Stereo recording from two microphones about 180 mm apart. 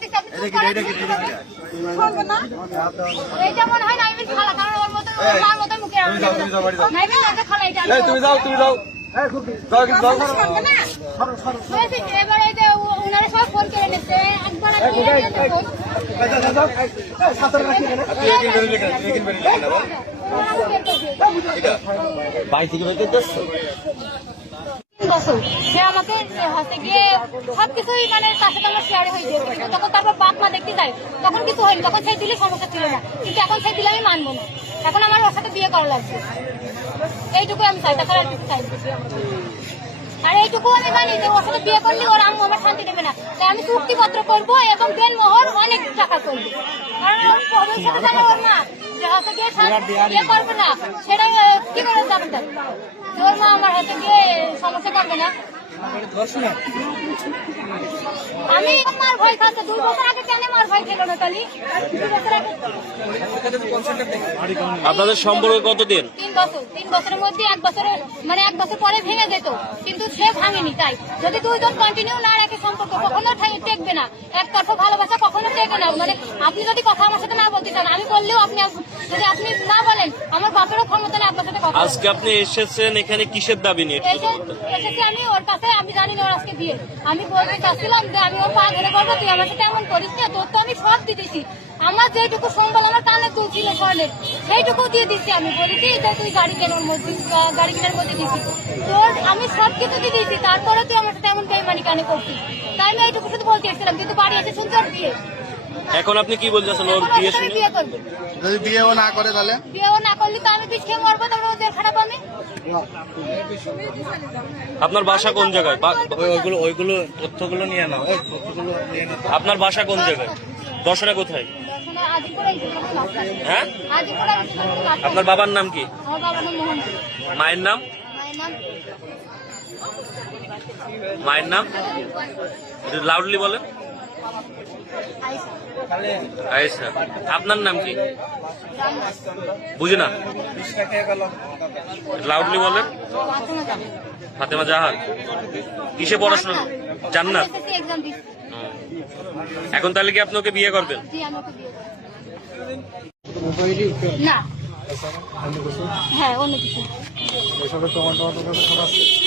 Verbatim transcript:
তুমি যাও তুমি যাও ওনারা সব ফোন করে নিচ্ছে একবার সে আমাকে হাতে গিয়ে সবকিছুই মানে তার সাথে আমার শেয়ার হয়ে গিয়েছে, কিন্তু তখন তারপর বাপ মা দেখতে যায় তখন কিছু হয়নি, তখন সেই দিলে সমস্যা ছিল না, কিন্তু এখন সেই দিলে আমি মানবো না, এখন আমার ওর সাথে বিয়ে করা লাগছে, এইটুকু আমি চাই, তাছাড়া আর কিছু চাই। আর এইটুকু আমি জানি যে ওর সাথে বিয়ে করলে ওর আম্মু আমার শান্তি দেবে না, তাই আমি চুক্তিপত্র করবো এবং দেন মোহর অনেক টাকা করবো, কারণ ভবিষ্যতে জানে ওর মা যে হাতে গিয়ে বিয়ে করবে না, সেটা কি করে জানতে ওর মা আমার হাতে গিয়ে সমস্যা করবে না। আমি মার ভয় খাচ্ছে, দুই বছর আগে কেন মার ভয় ছিল না কালি? আপনাদের সম্পর্ক কতদিন? তিন বছর। তিন বছরের মধ্যে এক বছরের মানে এক বছর পরে ভেঙে যেত, কিন্তু সে ভাঙেনি। তাই যদি দুইজন কন্টিনিউ না রাখে সম্পর্ক কখনো টেকবে না, একতরফা ভালোবাসা কখনো টেকে না। মানে আপনি যদি কথা আমার সাথে না বলতে চান, আমি বললেও আপনি যদি আপনি না বলেন, আমার বাপেরও ক্ষমতা নেই আপনার সাথে কথা। আজকে আপনি এসেছেন এখানে কিসের দাবি নিয়ে? এসেছি আমি ওর কাছে, আমি জানি না ওর আজকে বিয়ে, আমি বলতে চাচ্ছিলাম যে আমি ওর পা ধরে বলবো তুই আমার সাথে এমন করিস না, তোর তো আমি সব দিতেছি, আমার যেটুকু সম্বল আমার কানে তুলছিল ফলে সেইটুকু দিয়ে দিচ্ছি। আমি বলেছি যে তুই গাড়ি কেনার মধ্যে গাড়ি কেনার মধ্যে দিচ্ছি, তোর আমি সব কিছু দিয়ে দিচ্ছি, তারপরে তুই আমার সাথে এমন বেইমানি কানে করছিস, তাই আমি এইটুকু শুধু বলতে এসেছিলাম, কিন্তু বাড়ি এসে শুনতে বিয়ে। এখন আপনি কি বলছেন? ওর বিয়ে বিয়ে করবে, যদি বিয়েও না করে তাহলে? বিয়েও না করলে তো আমি বিষ খেয়ে মরবো, তারপরে ওদের খারাপ আমি। আপনার বাসা কোন জায়গায়? ওইগুলো ওইগুলো তথ্যগুলো নিয়ে নাও, তথ্যগুলো নিয়ে নাও। আপনার বাসা কোন জায়গায়? দর্শনা কোথায়? হ্যাঁ, আপনার বাবার নাম কি? মায়ের নাম? মায়ের নাম লাউডলি বলেন। আয়েশা। আপনার নাম কি? বুঝি না, লাউডলি বলেন। ফাতেমা জাহান। কিসে পড়াশোনা? জান্নাত। এখন তাহলে কি আপনি ওকে বিয়ে করবেন? না, হ্যাঁ অন্য কিছু।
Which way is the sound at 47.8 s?
40° left (ahead or behind).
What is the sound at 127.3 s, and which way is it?
A man's voice, centre (ahead or behind).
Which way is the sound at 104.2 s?
35° left (ahead or behind).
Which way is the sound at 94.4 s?
35° left (ahead or behind).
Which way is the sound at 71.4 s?
30° left (ahead or behind).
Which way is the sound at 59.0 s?
30° left (ahead or behind).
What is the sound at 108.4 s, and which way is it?
A man's voice, 50° left (ahead or behind).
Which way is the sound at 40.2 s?
35° left (ahead or behind).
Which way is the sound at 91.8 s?
35° left (ahead or behind).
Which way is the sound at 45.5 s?
35° left (ahead or behind).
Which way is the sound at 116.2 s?
30° left (ahead or behind).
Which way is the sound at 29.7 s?
35° left (ahead or behind).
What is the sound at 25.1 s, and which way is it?
Speech, 40° left (ahead or behind).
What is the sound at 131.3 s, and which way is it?
A man's voice, 5° left (ahead or behind).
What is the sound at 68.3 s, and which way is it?
Speech, 35° left (ahead or behind).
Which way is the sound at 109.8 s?
35° left (ahead or behind).